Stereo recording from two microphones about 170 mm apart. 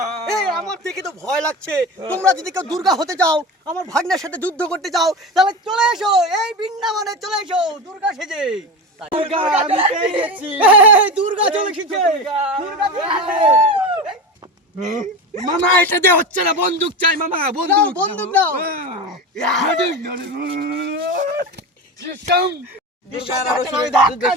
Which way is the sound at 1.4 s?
5° left (ahead or behind).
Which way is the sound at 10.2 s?
10° right (ahead or behind).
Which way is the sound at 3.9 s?
5° left (ahead or behind).